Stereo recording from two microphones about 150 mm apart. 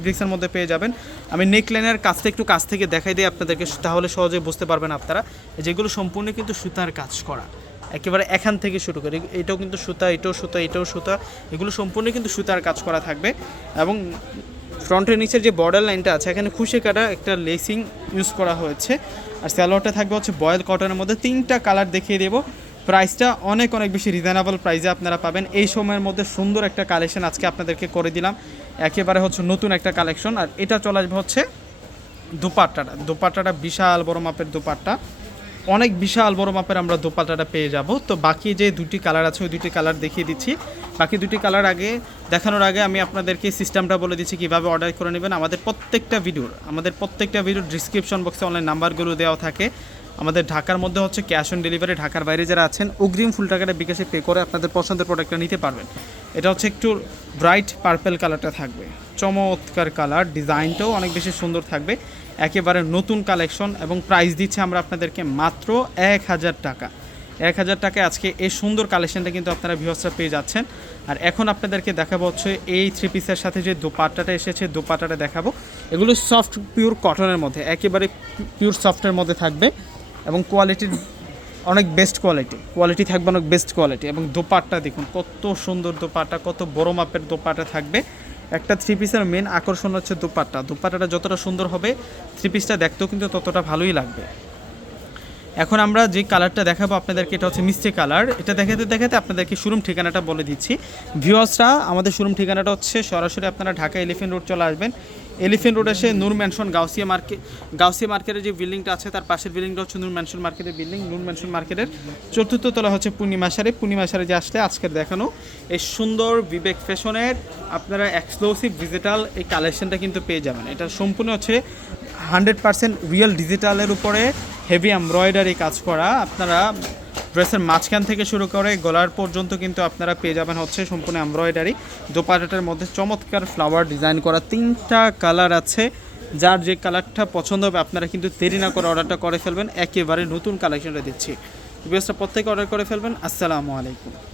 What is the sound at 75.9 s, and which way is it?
Speech, 35° right (ahead or behind).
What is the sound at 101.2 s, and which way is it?
Speech, 15° left (ahead or behind).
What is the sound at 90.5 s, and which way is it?
Speech, 5° right (ahead or behind).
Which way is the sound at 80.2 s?
20° right (ahead or behind).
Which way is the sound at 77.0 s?
15° right (ahead or behind).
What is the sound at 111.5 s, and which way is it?
Speech, 5° right (ahead or behind).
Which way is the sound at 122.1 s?
15° right (ahead or behind).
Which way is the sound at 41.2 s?
10° right (ahead or behind).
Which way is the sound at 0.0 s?
Centre (ahead or behind).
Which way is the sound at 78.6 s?
30° right (ahead or behind).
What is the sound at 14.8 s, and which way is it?
A man's voice, 15° right (ahead or behind).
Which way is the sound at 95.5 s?
Centre (ahead or behind).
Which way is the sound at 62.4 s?
Centre (ahead or behind).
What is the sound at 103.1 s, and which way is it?
Speech, centre (ahead or behind).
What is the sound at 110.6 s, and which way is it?
Speech, 15° right (ahead or behind).